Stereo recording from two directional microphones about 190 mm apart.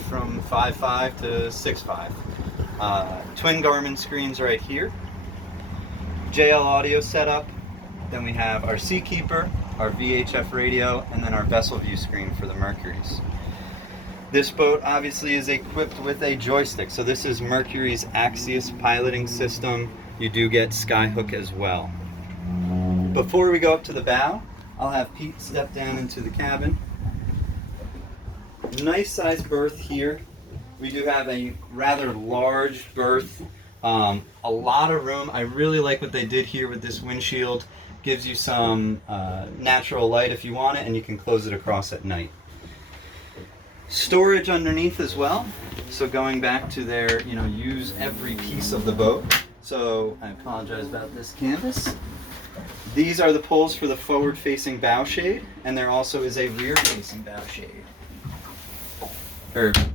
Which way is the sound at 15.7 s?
25° right (ahead or behind).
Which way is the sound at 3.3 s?
35° right (ahead or behind).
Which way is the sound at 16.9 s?
40° right (ahead or behind).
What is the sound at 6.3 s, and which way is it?
Speech, 45° right (ahead or behind).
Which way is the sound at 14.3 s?
50° right (ahead or behind).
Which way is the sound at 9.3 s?
20° right (ahead or behind).